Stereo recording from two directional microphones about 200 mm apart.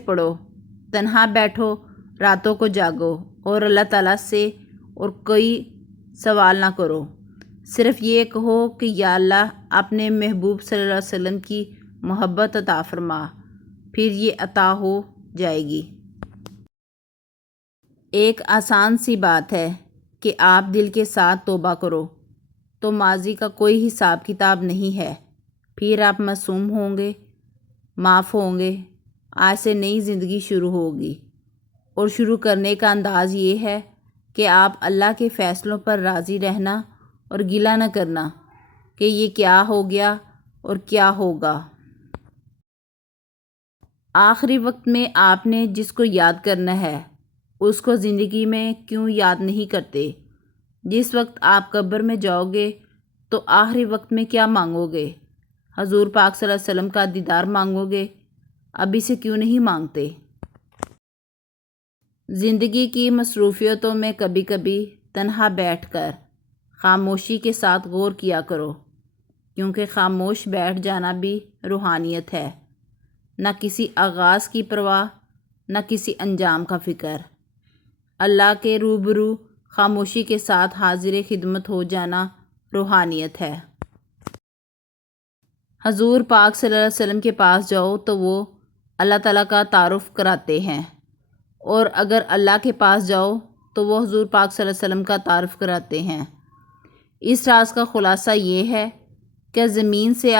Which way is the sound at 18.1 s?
20° left (ahead or behind).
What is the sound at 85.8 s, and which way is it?
A woman's voice, 20° left (ahead or behind).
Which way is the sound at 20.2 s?
20° left (ahead or behind).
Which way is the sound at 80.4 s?
15° left (ahead or behind).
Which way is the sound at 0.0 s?
15° left (ahead or behind).